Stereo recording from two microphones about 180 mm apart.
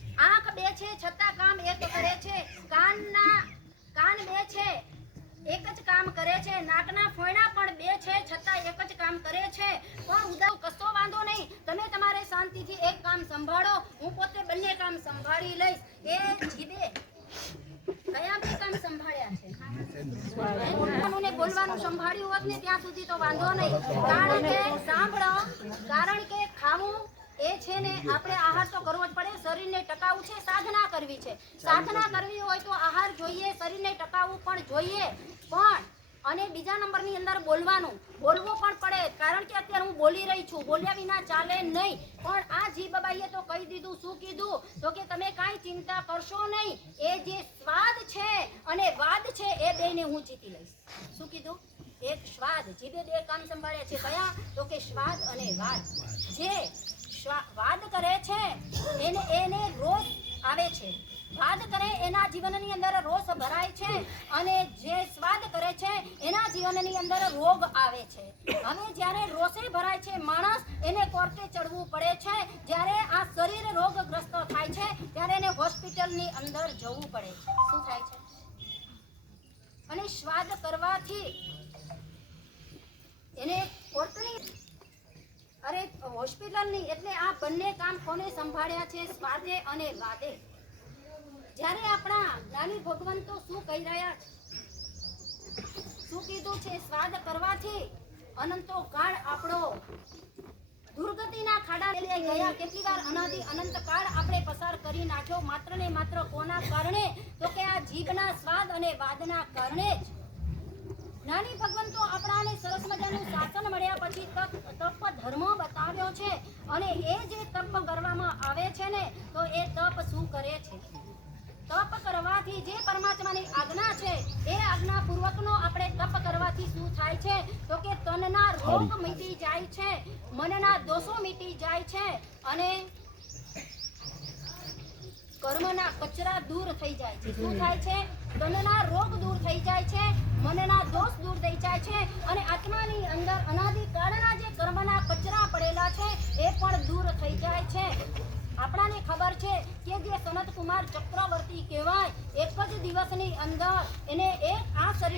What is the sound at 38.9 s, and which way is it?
A woman's voice, 5° left (ahead or behind).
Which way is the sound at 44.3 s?
5° left (ahead or behind).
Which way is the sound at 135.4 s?
25° left (ahead or behind).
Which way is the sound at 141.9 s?
30° left (ahead or behind).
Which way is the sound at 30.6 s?
5° left (ahead or behind).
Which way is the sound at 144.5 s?
25° left (ahead or behind).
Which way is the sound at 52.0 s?
10° left (ahead or behind).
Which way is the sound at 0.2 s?
35° right (ahead or behind).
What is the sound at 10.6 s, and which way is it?
A woman's voice, 5° left (ahead or behind).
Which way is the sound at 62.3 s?
10° left (ahead or behind).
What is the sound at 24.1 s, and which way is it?
A woman's voice, 5° right (ahead or behind).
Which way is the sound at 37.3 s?
5° left (ahead or behind).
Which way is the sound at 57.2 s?
10° left (ahead or behind).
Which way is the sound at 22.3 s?
Centre (ahead or behind).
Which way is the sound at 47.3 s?
5° left (ahead or behind).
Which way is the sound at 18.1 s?
70° left (ahead or behind).